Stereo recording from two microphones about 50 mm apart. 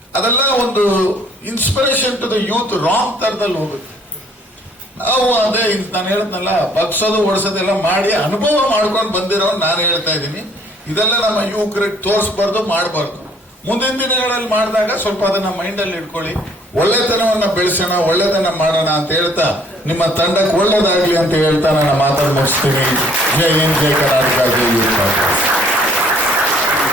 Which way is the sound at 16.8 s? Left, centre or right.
Left.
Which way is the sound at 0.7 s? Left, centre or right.
Left.